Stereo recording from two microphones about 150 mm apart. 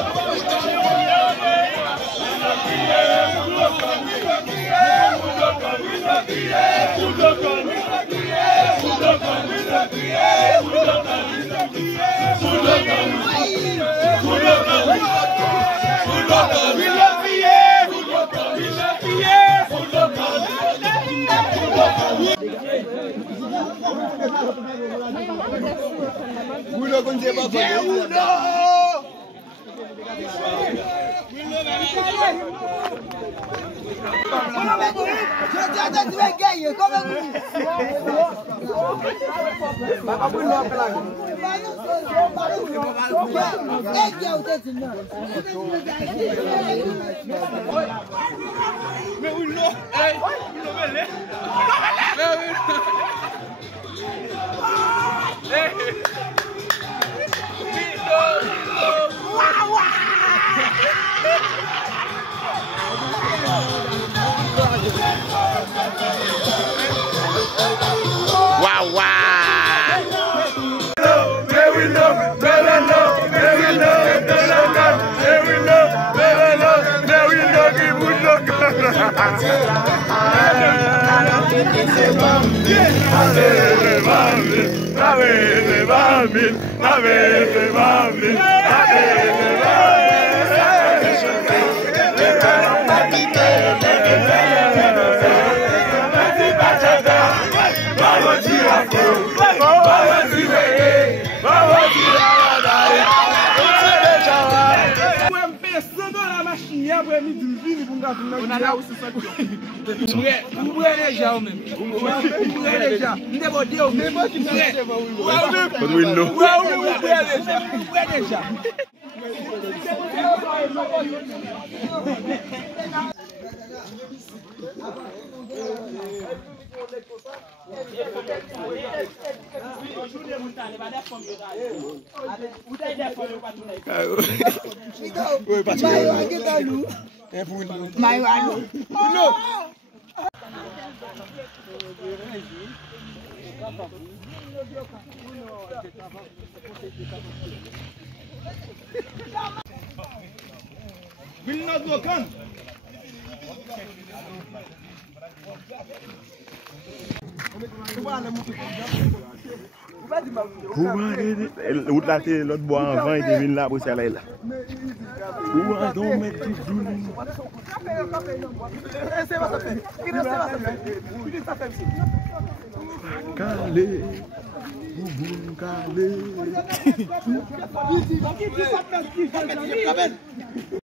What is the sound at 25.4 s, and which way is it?
Chatter, 45° right (ahead or behind).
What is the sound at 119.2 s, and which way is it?
Speech, 60° left (ahead or behind).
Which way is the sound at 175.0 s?
75° right (ahead or behind).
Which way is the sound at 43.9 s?
40° left (ahead or behind).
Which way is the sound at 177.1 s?
60° right (ahead or behind).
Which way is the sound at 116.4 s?
15° right (ahead or behind).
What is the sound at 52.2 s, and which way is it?
Speech, 25° left (ahead or behind).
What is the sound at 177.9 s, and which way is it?
Speech, 40° right (ahead or behind).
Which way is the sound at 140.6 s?
Centre (ahead or behind).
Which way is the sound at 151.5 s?
90° left.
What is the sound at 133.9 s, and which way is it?
Speech, 55° left (ahead or behind).